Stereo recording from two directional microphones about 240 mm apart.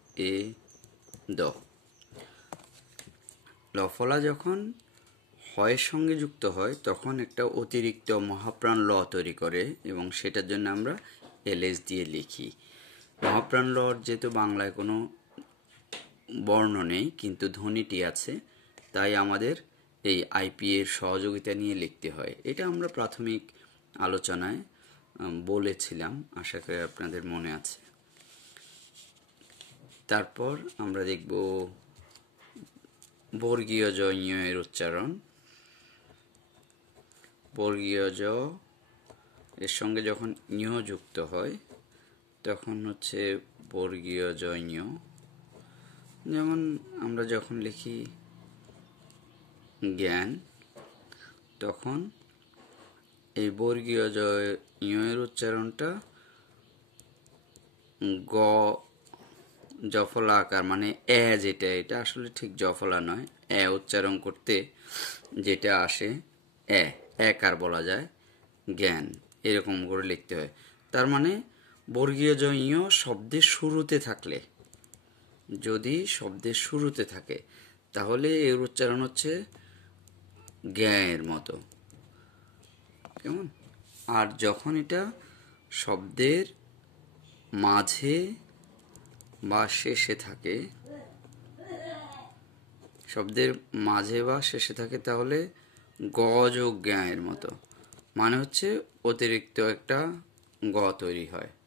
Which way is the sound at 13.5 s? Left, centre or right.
Right.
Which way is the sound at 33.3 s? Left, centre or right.
Right.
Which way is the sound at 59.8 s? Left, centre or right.
Right.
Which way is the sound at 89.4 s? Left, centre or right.
Right.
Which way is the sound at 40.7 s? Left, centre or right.
Right.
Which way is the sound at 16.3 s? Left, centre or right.
Right.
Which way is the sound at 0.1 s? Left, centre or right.
Right.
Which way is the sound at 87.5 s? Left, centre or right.
Right.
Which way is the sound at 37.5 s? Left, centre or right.
Right.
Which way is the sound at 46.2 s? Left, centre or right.
Right.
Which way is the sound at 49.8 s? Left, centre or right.
Right.